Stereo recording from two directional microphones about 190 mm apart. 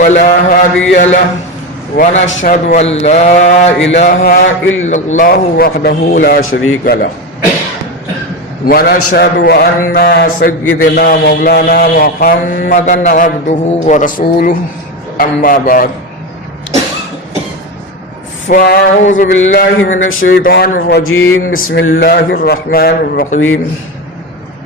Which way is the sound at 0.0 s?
45° left (ahead or behind).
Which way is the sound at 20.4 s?
55° left (ahead or behind).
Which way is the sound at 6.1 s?
75° left (ahead or behind).